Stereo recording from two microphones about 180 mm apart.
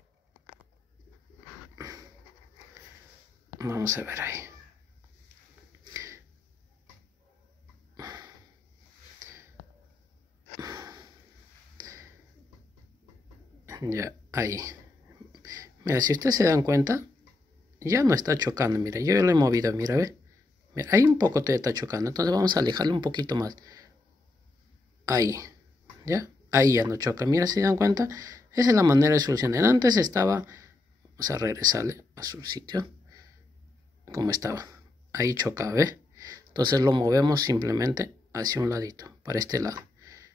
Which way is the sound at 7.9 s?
20° right (ahead or behind).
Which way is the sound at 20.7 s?
15° right (ahead or behind).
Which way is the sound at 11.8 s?
15° right (ahead or behind).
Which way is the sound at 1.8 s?
20° right (ahead or behind).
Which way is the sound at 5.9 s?
15° right (ahead or behind).